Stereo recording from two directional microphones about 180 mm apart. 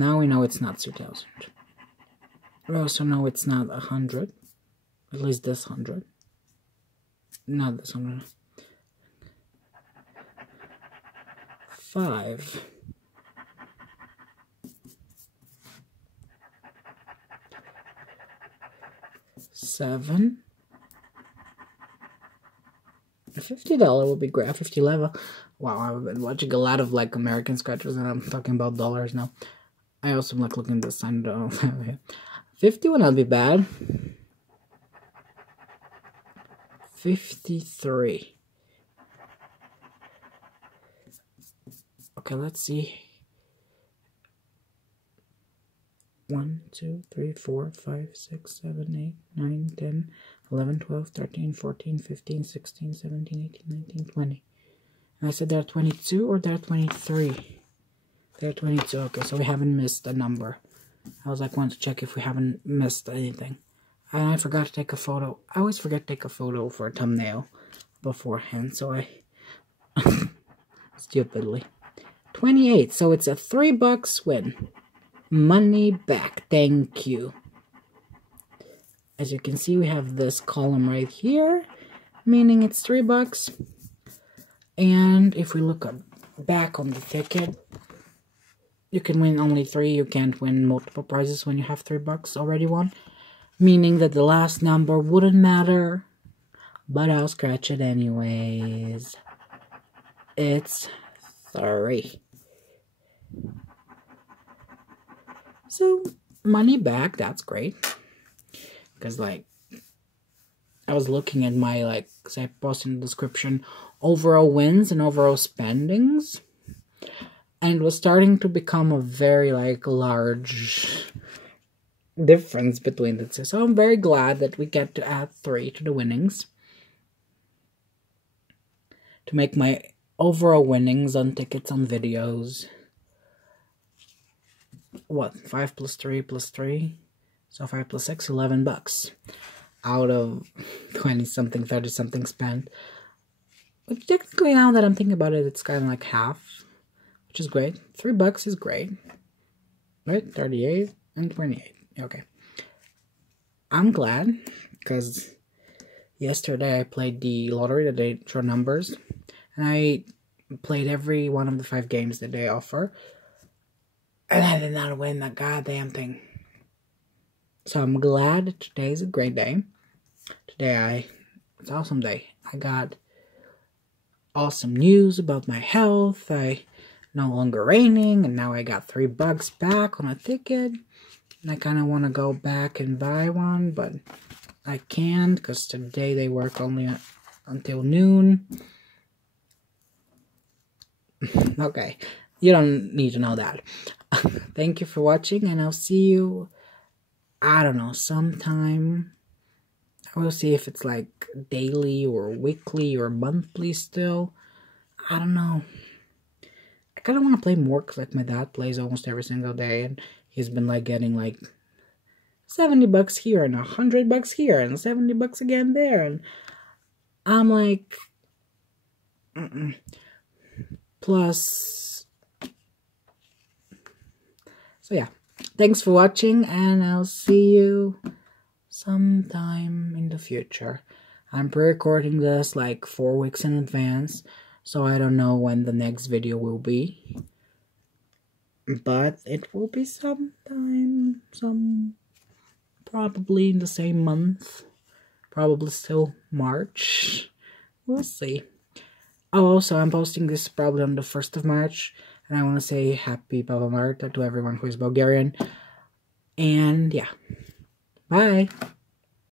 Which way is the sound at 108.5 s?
35° right (ahead or behind).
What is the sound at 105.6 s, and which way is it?
Speech, 30° right (ahead or behind).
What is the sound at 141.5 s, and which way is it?
Speech, 30° right (ahead or behind).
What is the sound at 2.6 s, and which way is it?
Speech, 25° right (ahead or behind).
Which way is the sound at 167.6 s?
30° right (ahead or behind).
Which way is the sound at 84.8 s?
30° right (ahead or behind).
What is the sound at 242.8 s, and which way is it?
Speech, 30° right (ahead or behind).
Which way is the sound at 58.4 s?
30° right (ahead or behind).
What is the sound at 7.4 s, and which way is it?
Speech, 30° right (ahead or behind).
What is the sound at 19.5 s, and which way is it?
Speech, 30° right (ahead or behind).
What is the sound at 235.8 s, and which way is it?
Speech, 30° right (ahead or behind).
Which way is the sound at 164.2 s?
25° right (ahead or behind).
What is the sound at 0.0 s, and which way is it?
Speech, 30° right (ahead or behind).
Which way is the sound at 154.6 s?
35° right (ahead or behind).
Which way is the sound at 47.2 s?
30° right (ahead or behind).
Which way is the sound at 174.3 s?
30° right (ahead or behind).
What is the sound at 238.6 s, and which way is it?
Speech, 35° right (ahead or behind).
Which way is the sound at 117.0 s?
35° right (ahead or behind).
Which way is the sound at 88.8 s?
25° right (ahead or behind).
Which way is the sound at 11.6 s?
30° right (ahead or behind).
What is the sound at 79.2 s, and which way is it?
Speech, 30° right (ahead or behind).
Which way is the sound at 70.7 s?
25° right (ahead or behind).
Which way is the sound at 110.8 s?
30° right (ahead or behind).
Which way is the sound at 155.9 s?
35° right (ahead or behind).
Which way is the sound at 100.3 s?
30° right (ahead or behind).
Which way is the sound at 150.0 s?
30° right (ahead or behind).